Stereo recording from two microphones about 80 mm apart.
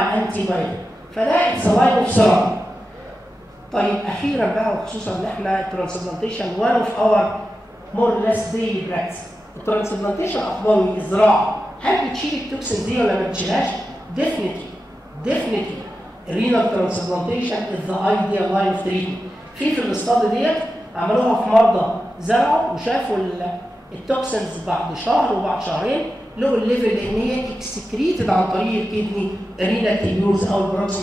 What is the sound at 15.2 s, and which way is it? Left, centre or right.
A woman's voice, centre.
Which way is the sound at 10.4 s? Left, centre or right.
Centre.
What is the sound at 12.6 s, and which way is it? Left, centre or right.
A woman's voice, centre.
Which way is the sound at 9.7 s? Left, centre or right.
Left.